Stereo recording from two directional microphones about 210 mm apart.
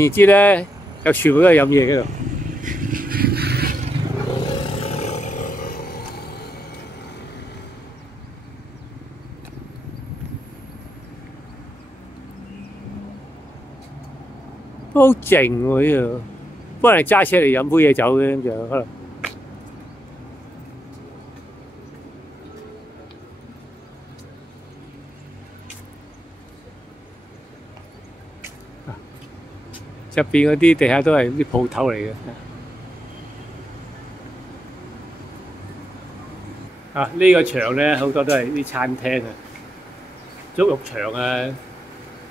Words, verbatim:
你知咧有全部都係飲嘢嘅度。好靜喎呢度，幫人揸車嚟飲杯嘢酒嘅咁就可能。入邊嗰啲地下都係啲鋪頭嚟嘅。啊，呢個場咧好多都係啲餐廳啊，足浴場啊。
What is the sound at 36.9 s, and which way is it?
Speech, 5° right (ahead or behind).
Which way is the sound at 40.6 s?
Centre (ahead or behind).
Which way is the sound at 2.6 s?
40° right (ahead or behind).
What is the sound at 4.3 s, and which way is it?
Vehicle, 20° left (ahead or behind).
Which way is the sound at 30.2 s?
5° left (ahead or behind).